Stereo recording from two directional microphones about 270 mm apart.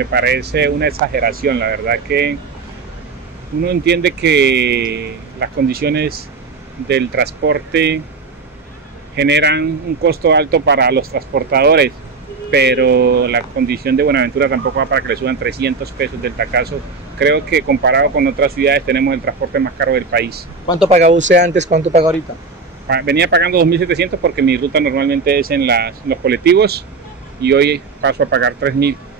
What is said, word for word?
Me parece una exageración, la verdad que uno entiende que las condiciones del transporte generan un costo alto para los transportadores, pero la condición de Buenaventura tampoco va para que le suban trescientos pesos del tacazo. Creo que comparado con otras ciudades tenemos el transporte más caro del país. ¿Cuánto pagaba usted antes? ¿Cuánto paga ahorita? Venía pagando dos mil setecientos porque mi ruta normalmente es en las, los colectivos y hoy paso a pagar tres mil.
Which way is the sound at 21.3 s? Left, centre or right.
Right.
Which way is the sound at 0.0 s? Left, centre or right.
Right.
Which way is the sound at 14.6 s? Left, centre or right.
Right.